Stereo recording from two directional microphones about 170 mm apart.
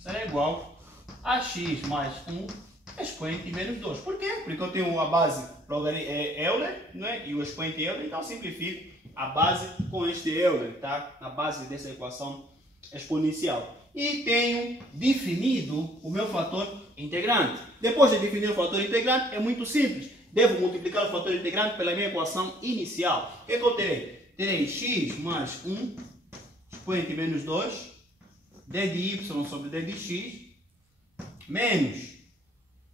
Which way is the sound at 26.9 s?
15° right (ahead or behind).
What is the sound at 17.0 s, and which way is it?
A man's voice, 15° right (ahead or behind).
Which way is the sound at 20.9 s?
5° right (ahead or behind).